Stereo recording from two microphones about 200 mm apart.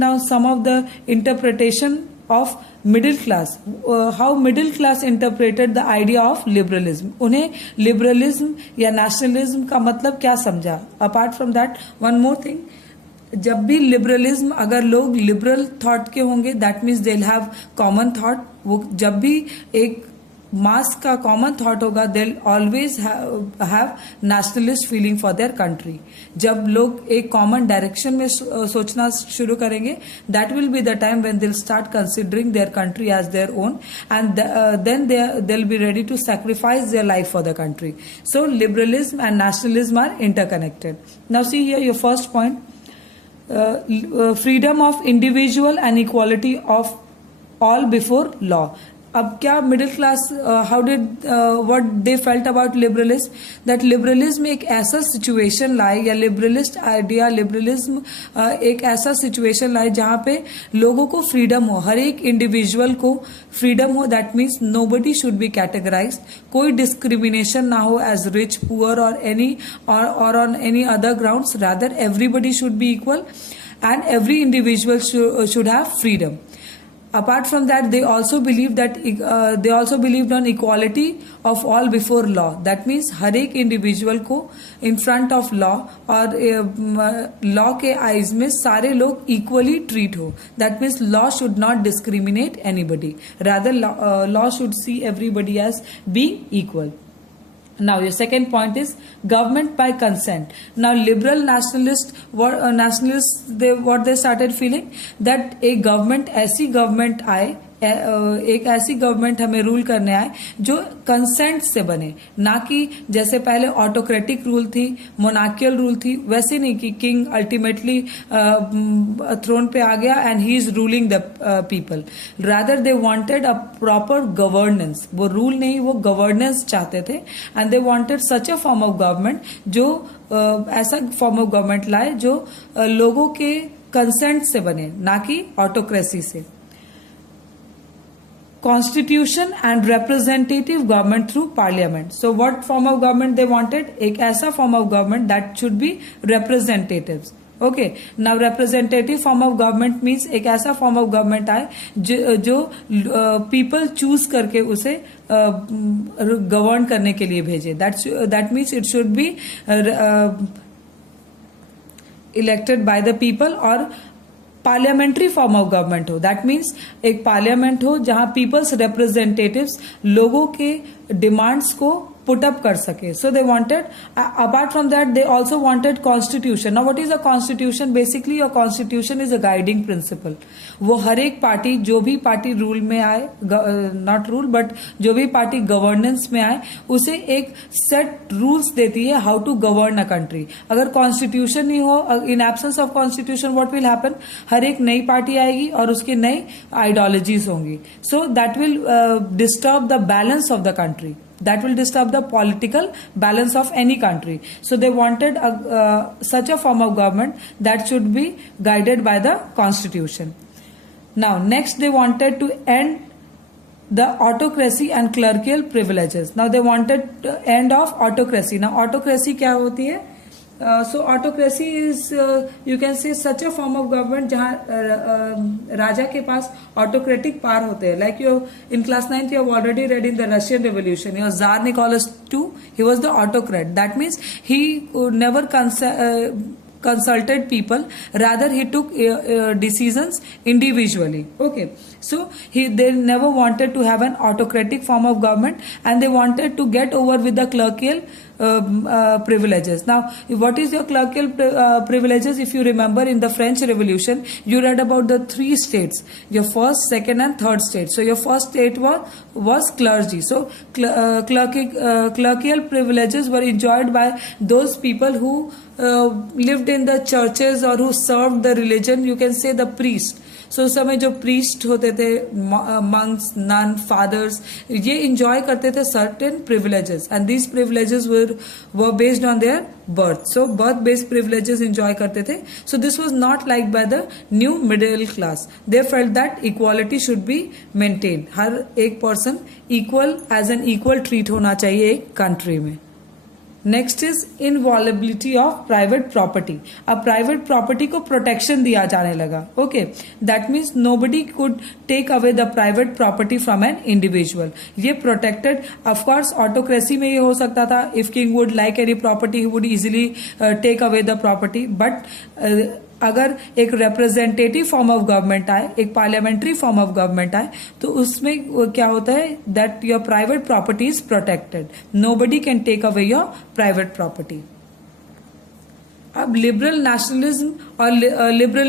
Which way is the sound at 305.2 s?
40° left (ahead or behind).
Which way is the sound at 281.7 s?
50° left (ahead or behind).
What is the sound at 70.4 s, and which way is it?
A woman's voice, 50° left (ahead or behind).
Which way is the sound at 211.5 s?
35° left (ahead or behind).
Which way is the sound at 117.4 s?
45° left (ahead or behind).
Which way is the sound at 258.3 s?
45° left (ahead or behind).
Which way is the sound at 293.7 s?
45° left (ahead or behind).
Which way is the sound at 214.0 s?
35° left (ahead or behind).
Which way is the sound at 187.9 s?
40° left (ahead or behind).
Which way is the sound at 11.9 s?
55° left (ahead or behind).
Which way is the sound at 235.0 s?
45° left (ahead or behind).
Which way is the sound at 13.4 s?
55° left (ahead or behind).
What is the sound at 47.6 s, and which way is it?
Speech, 35° left (ahead or behind).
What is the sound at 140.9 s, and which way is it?
A woman's voice, 35° left (ahead or behind).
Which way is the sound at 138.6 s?
35° left (ahead or behind).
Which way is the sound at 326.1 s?
45° left (ahead or behind).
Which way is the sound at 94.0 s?
40° left (ahead or behind).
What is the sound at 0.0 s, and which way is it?
A man's voice, 35° left (ahead or behind).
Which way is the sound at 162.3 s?
40° left (ahead or behind).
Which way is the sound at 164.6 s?
35° left (ahead or behind).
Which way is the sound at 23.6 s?
45° left (ahead or behind).